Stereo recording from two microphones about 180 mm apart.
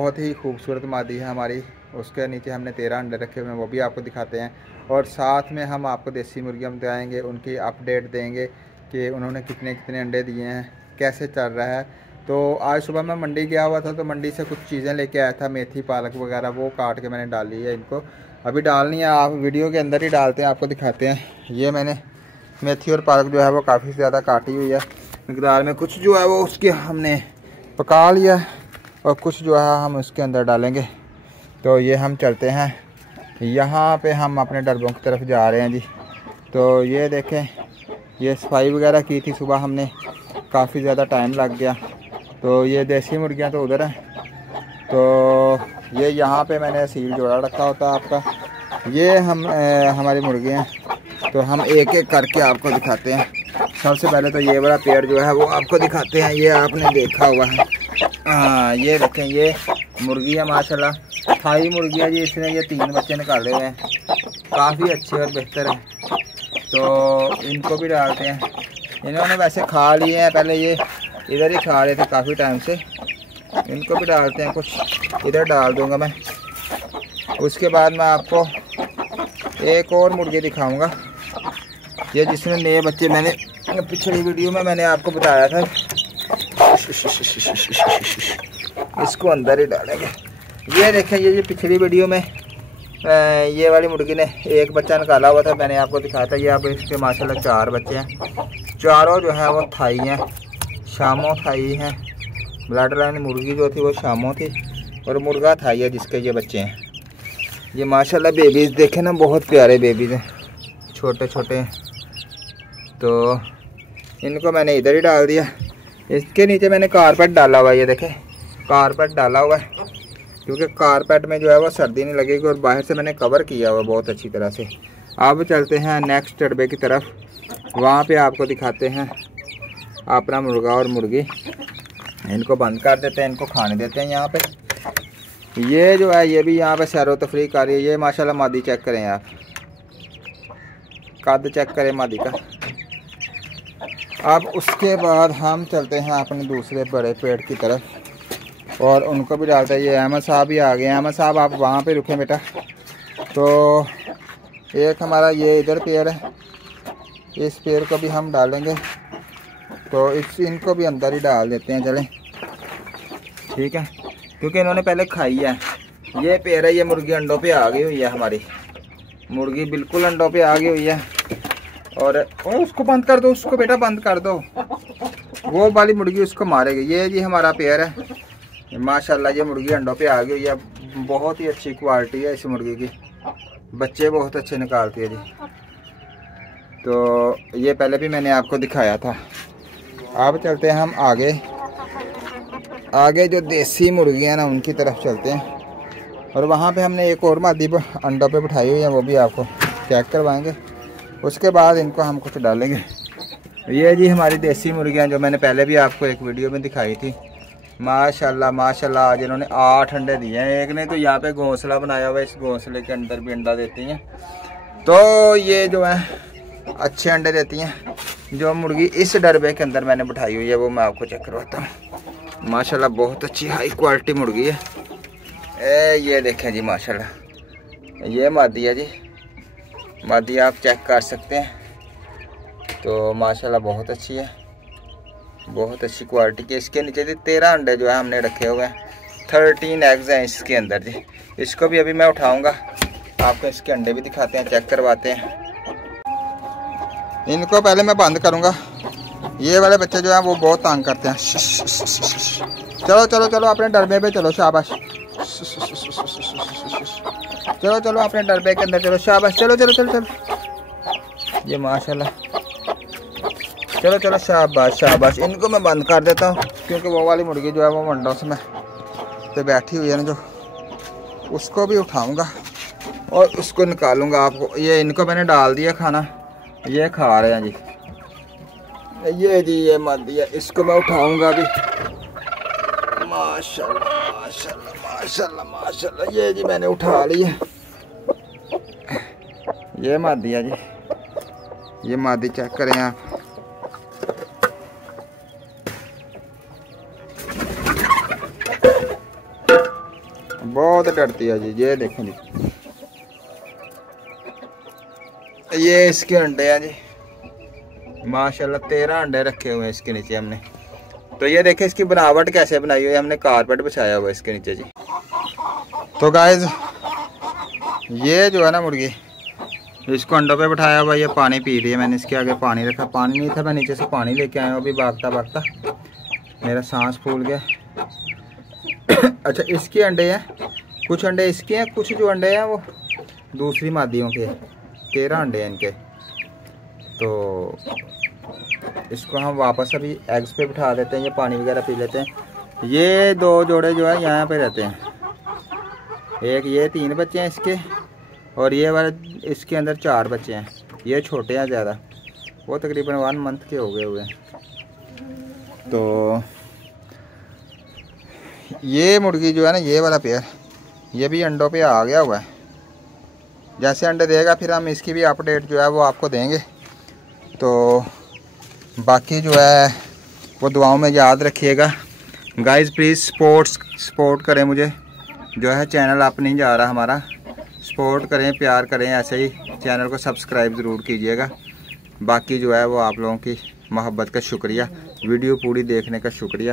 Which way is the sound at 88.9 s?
20° right (ahead or behind).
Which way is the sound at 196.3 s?
25° right (ahead or behind).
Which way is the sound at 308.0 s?
10° right (ahead or behind).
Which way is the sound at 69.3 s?
20° right (ahead or behind).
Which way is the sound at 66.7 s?
20° right (ahead or behind).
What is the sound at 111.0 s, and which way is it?
Speech, 10° right (ahead or behind).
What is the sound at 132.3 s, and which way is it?
Speech, 15° right (ahead or behind).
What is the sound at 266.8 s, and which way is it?
Speech, 5° left (ahead or behind).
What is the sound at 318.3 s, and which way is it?
Speech, 5° right (ahead or behind).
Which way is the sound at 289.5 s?
5° right (ahead or behind).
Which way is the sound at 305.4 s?
15° right (ahead or behind).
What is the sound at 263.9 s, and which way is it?
Speech, 20° left (ahead or behind).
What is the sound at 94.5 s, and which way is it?
Speech, 5° right (ahead or behind).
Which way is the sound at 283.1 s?
30° right (ahead or behind).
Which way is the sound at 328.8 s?
10° right (ahead or behind).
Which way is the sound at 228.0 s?
30° right (ahead or behind).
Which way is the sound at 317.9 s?
10° right (ahead or behind).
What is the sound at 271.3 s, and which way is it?
Speech, 20° right (ahead or behind).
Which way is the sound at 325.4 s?
55° left (ahead or behind).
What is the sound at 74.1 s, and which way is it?
Speech, 30° right (ahead or behind).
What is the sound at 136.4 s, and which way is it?
Speech, 5° right (ahead or behind).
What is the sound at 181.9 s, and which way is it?
Speech, centre (ahead or behind).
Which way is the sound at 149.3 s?
15° right (ahead or behind).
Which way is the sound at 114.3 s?
5° right (ahead or behind).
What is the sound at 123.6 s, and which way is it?
Speech, 20° right (ahead or behind).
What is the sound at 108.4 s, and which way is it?
Speech, centre (ahead or behind).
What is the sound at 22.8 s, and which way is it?
Speech, 5° right (ahead or behind).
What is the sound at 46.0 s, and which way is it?
Speech, 15° right (ahead or behind).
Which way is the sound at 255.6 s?
5° right (ahead or behind).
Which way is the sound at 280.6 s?
Centre (ahead or behind).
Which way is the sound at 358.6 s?
5° right (ahead or behind).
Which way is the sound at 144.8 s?
15° right (ahead or behind).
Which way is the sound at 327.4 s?
55° left (ahead or behind).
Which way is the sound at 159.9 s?
20° right (ahead or behind).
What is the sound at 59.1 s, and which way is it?
Speech, 20° right (ahead or behind).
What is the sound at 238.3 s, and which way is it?
Speech, 20° right (ahead or behind).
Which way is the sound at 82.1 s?
25° right (ahead or behind).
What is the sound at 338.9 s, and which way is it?
Speech, 10° right (ahead or behind).